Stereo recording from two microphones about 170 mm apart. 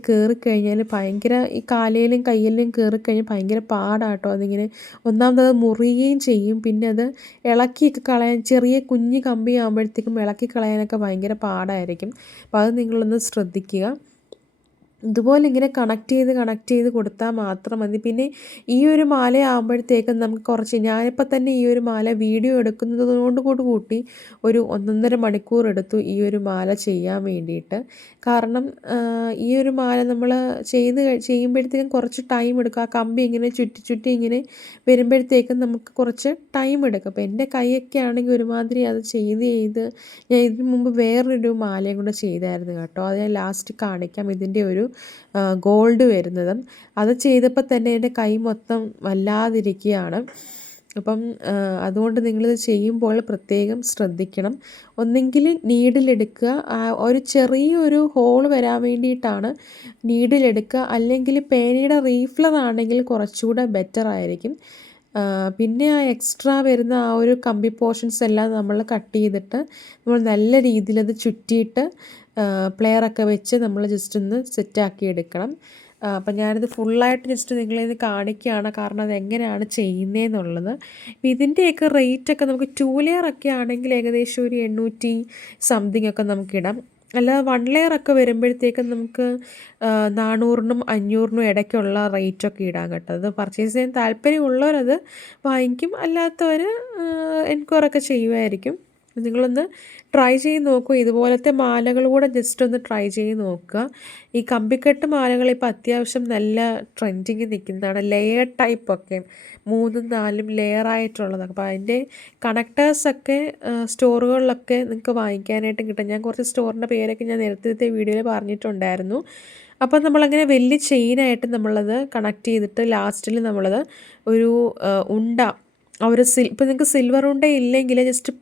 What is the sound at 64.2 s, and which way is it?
Speech, 25° left (ahead or behind).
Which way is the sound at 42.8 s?
20° left (ahead or behind).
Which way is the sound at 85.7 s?
20° left (ahead or behind).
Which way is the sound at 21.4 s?
20° left (ahead or behind).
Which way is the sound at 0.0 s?
20° left (ahead or behind).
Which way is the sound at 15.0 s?
15° left (ahead or behind).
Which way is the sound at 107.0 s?
20° left (ahead or behind).